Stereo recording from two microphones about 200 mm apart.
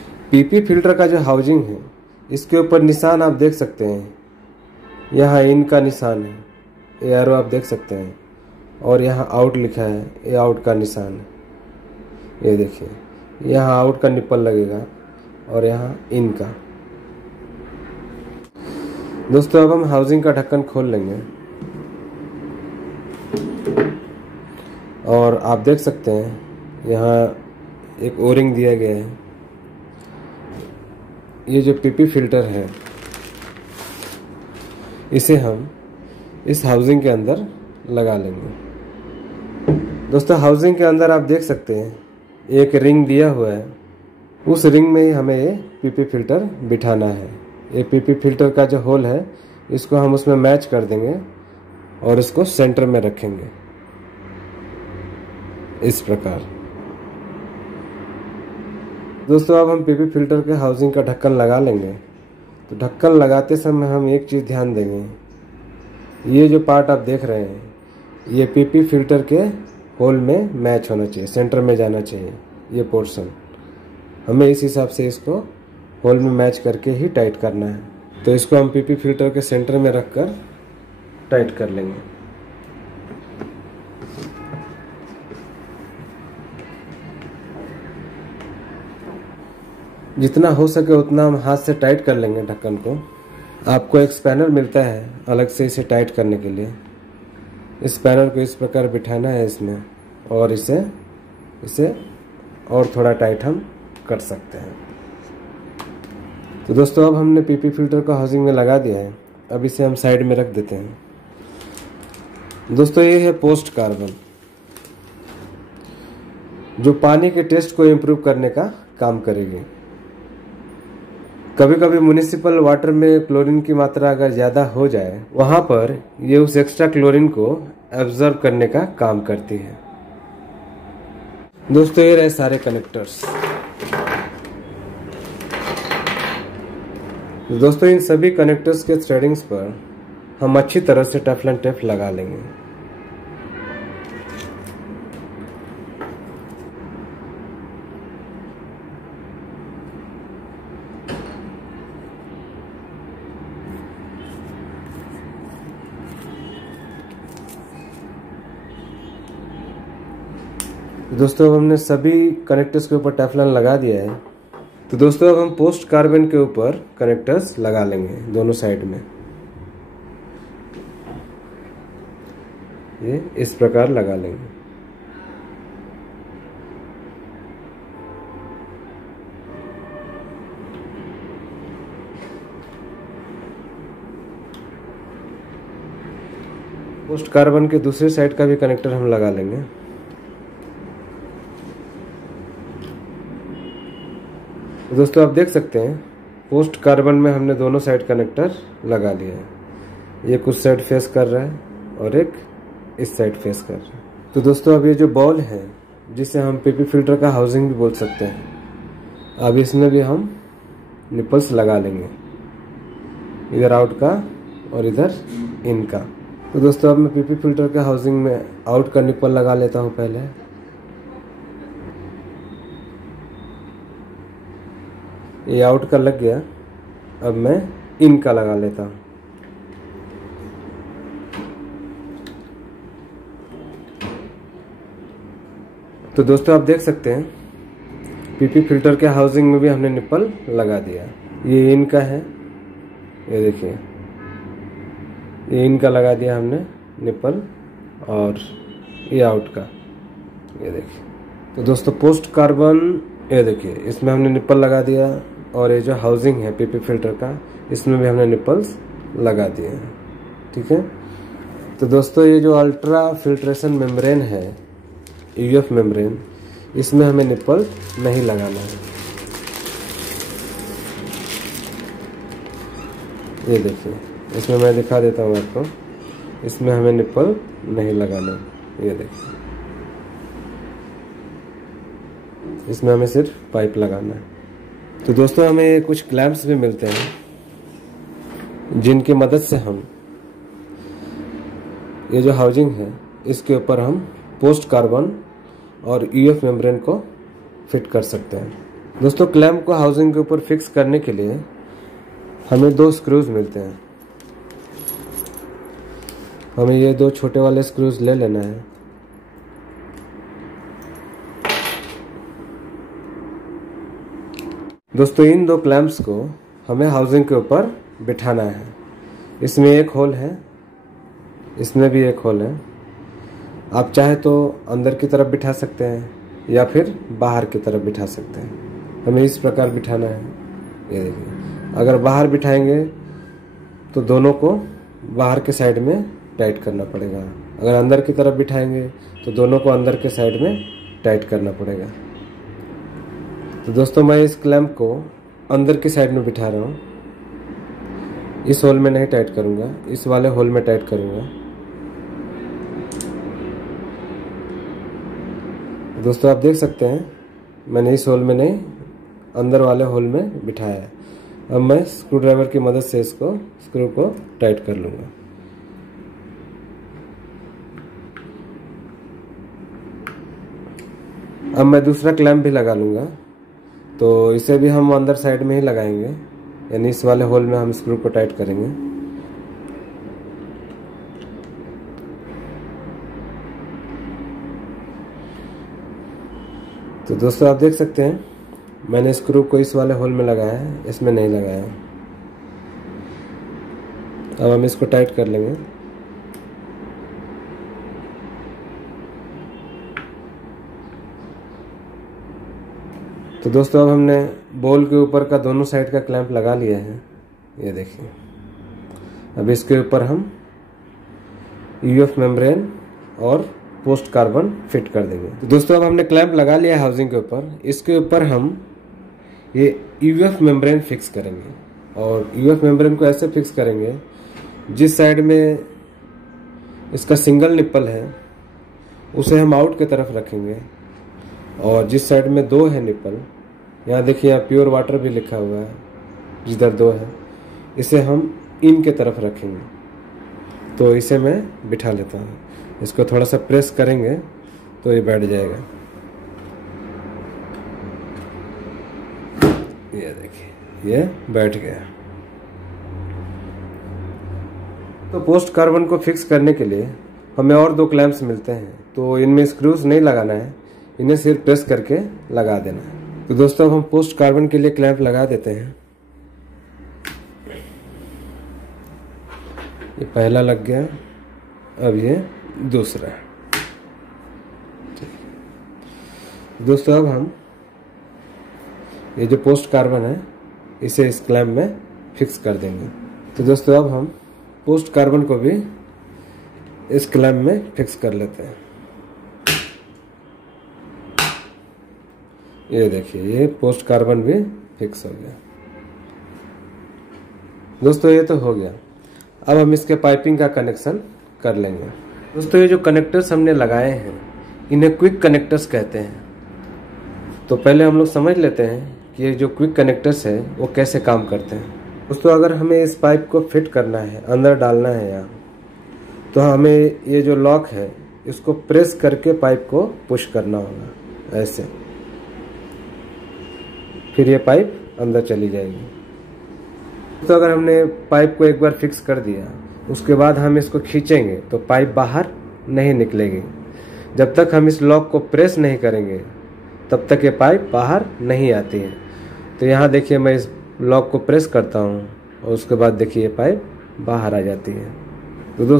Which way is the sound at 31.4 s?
25° right (ahead or behind).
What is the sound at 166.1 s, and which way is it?
Speech, centre (ahead or behind).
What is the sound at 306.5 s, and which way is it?
Speech, 20° right (ahead or behind).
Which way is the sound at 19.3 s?
15° right (ahead or behind).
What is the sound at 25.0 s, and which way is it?
A man's voice, 15° right (ahead or behind).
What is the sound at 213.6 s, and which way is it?
A man's voice, 15° right (ahead or behind).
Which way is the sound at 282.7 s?
15° right (ahead or behind).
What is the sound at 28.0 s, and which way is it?
A man's voice, 40° right (ahead or behind).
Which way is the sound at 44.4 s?
20° right (ahead or behind).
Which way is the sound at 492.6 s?
35° right (ahead or behind).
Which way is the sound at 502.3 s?
5° right (ahead or behind).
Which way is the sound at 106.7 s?
25° right (ahead or behind).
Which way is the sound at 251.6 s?
20° right (ahead or behind).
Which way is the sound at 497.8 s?
20° right (ahead or behind).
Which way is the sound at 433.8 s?
30° right (ahead or behind).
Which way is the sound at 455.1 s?
15° right (ahead or behind).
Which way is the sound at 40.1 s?
15° right (ahead or behind).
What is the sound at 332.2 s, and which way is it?
Speech, 15° right (ahead or behind).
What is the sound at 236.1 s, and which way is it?
A man's voice, 10° right (ahead or behind).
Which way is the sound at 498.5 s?
25° right (ahead or behind).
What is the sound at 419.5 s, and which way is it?
A man's voice, 50° right (ahead or behind).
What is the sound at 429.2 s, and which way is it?
Speech, 40° right (ahead or behind).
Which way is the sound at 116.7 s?
25° right (ahead or behind).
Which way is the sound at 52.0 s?
35° right (ahead or behind).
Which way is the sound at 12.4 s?
15° right (ahead or behind).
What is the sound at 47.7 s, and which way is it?
Speech, 20° right (ahead or behind).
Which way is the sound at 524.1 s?
10° right (ahead or behind).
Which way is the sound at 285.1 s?
40° right (ahead or behind).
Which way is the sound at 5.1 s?
20° right (ahead or behind).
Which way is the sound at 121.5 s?
15° right (ahead or behind).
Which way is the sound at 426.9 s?
25° right (ahead or behind).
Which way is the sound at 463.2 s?
30° right (ahead or behind).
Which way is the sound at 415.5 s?
40° right (ahead or behind).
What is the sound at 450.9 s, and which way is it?
A man's voice, 40° right (ahead or behind).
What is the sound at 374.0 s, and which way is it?
Speech, 25° right (ahead or behind).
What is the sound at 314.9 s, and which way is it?
Speech, 10° right (ahead or behind).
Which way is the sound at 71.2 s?
20° right (ahead or behind).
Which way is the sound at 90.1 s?
20° right (ahead or behind).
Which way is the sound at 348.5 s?
20° right (ahead or behind).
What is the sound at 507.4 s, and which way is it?
Speech, 5° right (ahead or behind).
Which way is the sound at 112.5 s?
20° right (ahead or behind).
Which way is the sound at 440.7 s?
40° right (ahead or behind).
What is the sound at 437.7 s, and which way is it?
Speech, 35° right (ahead or behind).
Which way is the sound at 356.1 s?
25° right (ahead or behind).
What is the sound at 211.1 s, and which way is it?
Speech, 10° right (ahead or behind).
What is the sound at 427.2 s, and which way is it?
Speech, 30° right (ahead or behind).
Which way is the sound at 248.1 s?
5° right (ahead or behind).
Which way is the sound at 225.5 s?
20° right (ahead or behind).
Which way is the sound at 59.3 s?
20° right (ahead or behind).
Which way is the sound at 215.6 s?
10° right (ahead or behind).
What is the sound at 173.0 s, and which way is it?
Speech, 5° left (ahead or behind).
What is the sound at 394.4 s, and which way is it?
Speech, 30° right (ahead or behind).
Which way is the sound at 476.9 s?
55° right (ahead or behind).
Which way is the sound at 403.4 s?
15° right (ahead or behind).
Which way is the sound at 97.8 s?
25° right (ahead or behind).